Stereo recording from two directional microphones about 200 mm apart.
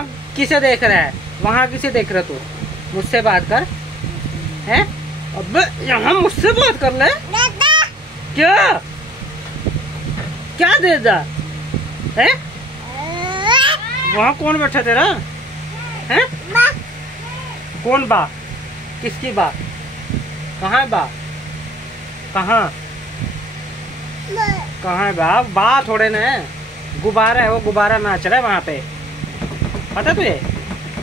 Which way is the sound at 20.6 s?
Centre (ahead or behind).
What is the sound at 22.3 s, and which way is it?
Speech, 10° left (ahead or behind).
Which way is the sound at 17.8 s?
10° left (ahead or behind).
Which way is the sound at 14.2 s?
5° left (ahead or behind).